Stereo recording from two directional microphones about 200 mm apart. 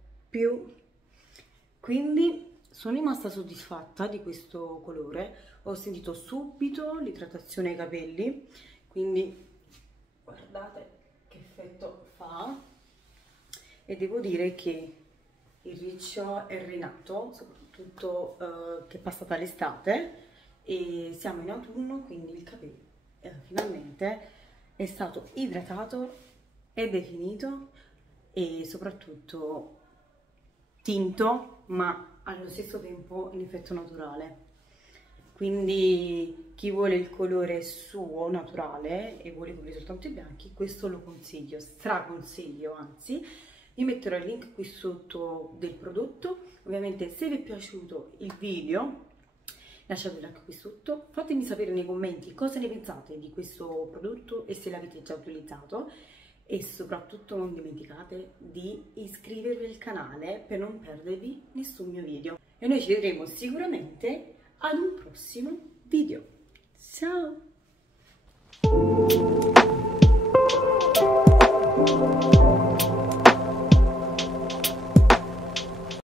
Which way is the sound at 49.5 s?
5° right (ahead or behind).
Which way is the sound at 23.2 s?
Centre (ahead or behind).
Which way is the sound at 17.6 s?
Centre (ahead or behind).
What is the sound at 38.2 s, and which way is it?
A woman's voice, 5° right (ahead or behind).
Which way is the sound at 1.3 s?
5° right (ahead or behind).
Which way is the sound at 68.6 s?
Centre (ahead or behind).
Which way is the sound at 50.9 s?
5° right (ahead or behind).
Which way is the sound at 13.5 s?
Centre (ahead or behind).